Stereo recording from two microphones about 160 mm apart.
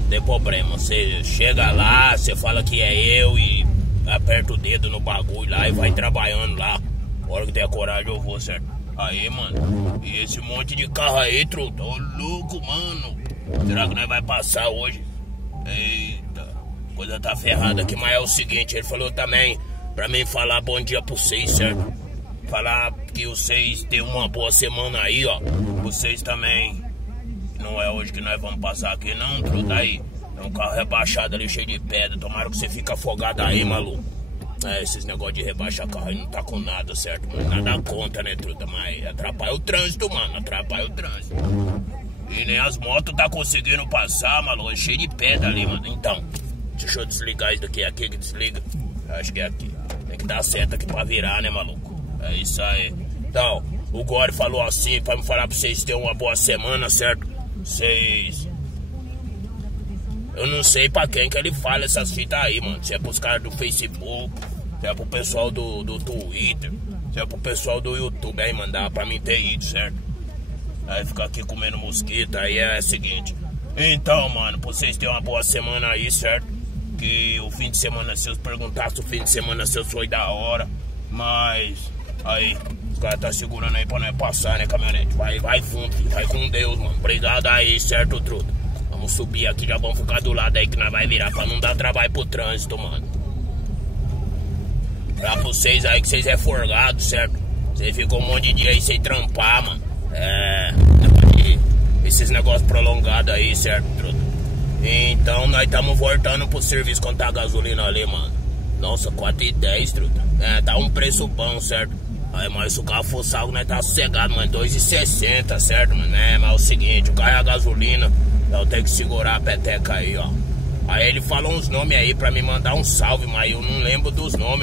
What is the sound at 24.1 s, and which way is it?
Speech, 10° left (ahead or behind).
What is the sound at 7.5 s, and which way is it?
Speech, 20° left (ahead or behind).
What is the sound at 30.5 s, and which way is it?
Speech, 10° left (ahead or behind).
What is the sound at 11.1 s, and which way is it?
Speech, 10° left (ahead or behind).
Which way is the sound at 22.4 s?
10° left (ahead or behind).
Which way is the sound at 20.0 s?
Centre (ahead or behind).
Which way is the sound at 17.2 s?
10° left (ahead or behind).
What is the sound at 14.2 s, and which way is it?
Speech, 10° left (ahead or behind).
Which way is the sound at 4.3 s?
20° left (ahead or behind).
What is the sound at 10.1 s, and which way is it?
Speech, 25° left (ahead or behind).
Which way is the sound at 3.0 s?
35° right (ahead or behind).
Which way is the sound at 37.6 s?
10° left (ahead or behind).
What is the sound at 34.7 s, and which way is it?
Speech, 20° left (ahead or behind).